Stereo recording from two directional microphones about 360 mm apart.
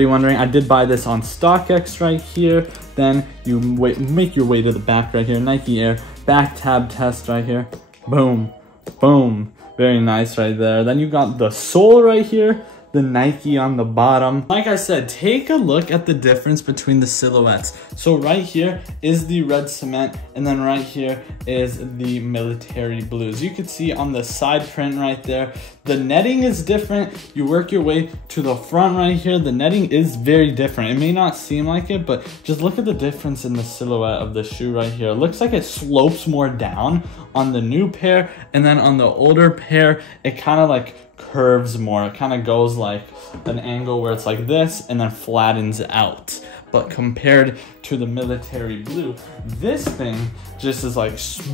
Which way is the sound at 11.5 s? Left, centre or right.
Centre.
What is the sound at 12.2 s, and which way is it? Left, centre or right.
Speech, centre.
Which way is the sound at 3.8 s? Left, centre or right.
Centre.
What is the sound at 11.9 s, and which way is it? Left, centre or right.
Speech, centre.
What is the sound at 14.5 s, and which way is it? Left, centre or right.
Speech, centre.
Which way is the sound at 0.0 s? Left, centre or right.
Centre.